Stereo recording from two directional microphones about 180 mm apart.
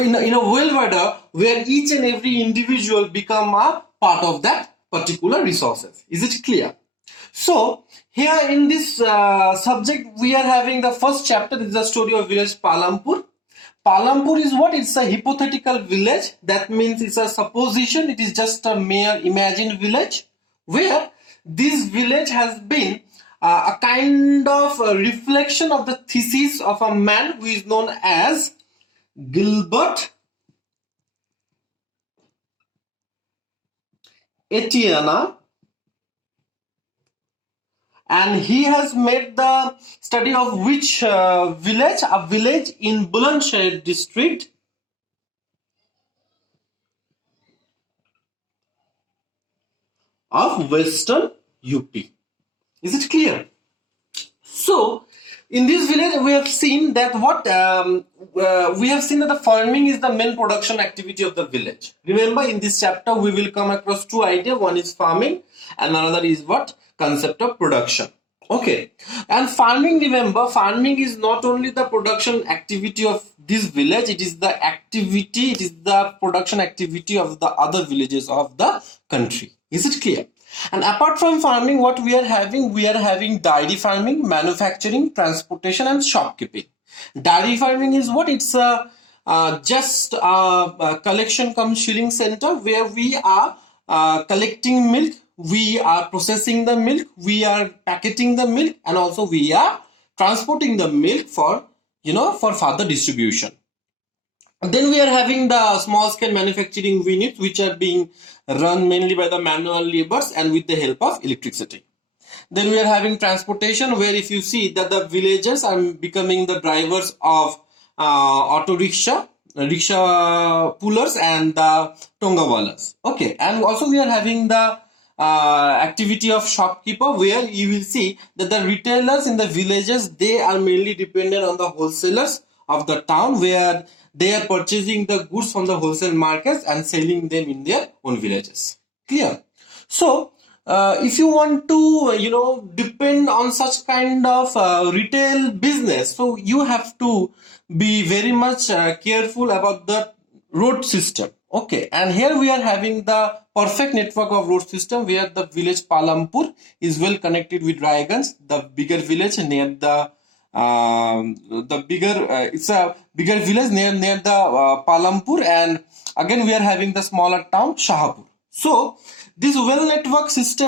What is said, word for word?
in a, in a well-wider where each and every individual become a part of that particular resources. Is it clear? So here in this uh, subject we are having the first chapter. This is the story of village Palampur. Palampur is what? It's a hypothetical village. That means it's a supposition. It is just a mere imagined village where this village has been uh, a kind of a reflection of the thesis of a man who is known as Gilbert Etienne, and he has made the study of which uh, village? A village in Bulandshahr district. Of Western U P. Is it clear? So, in this village we have seen that what um, uh, we have seen that the farming is the main production activity of the village. Remember, in this chapter we will come across two ideas. One is farming and another is what? Concept of production. Okay, and farming, remember, farming is not only the production activity of this village, it is the activity, it is the production activity of the other villages of the country. Is it clear? And apart from farming, what we are having? We are having dairy farming, manufacturing, transportation and shopkeeping. Dairy farming is what? It's a uh, just a, a collection cum shilling center where we are uh, collecting milk, we are processing the milk, we are packaging the milk, and also we are transporting the milk for, you know, for further distribution. And then we are having the small scale manufacturing units which are being run mainly by the manual laborers and with the help of electricity. Then we are having transportation, where if you see that the villagers are becoming the drivers of uh, auto rickshaw, rickshaw pullers and the tongawalas. Okay, and also we are having the Uh, activity of shopkeeper, where you will see that the retailers in the villages, they are mainly dependent on the wholesalers of the town, where they are purchasing the goods from the wholesale markets and selling them in their own villages. Clear? So uh, if you want to uh, you know depend on such kind of uh, retail business, so you have to be very much uh, careful about the road system. Okay, and here we are having the perfect network of road system, where the village Palampur is well connected with Raiganj, the bigger village near the um, the bigger uh, it's a bigger village near near the uh, Palampur, and again we are having the smaller town Shahapur. So this well network system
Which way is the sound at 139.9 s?
30° left (ahead or behind).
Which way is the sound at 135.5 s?
25° left (ahead or behind).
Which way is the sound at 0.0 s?
20° left (ahead or behind).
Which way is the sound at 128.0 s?
35° left (ahead or behind).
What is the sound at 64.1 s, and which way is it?
A man's voice, 30° left (ahead or behind).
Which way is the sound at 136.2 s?
45° left (ahead or behind).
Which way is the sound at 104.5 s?
30° left (ahead or behind).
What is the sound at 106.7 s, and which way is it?
Speech, 35° left (ahead or behind).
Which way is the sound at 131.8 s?
25° left (ahead or behind).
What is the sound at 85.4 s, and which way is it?
Speech, 30° left (ahead or behind).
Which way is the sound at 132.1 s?
35° left (ahead or behind).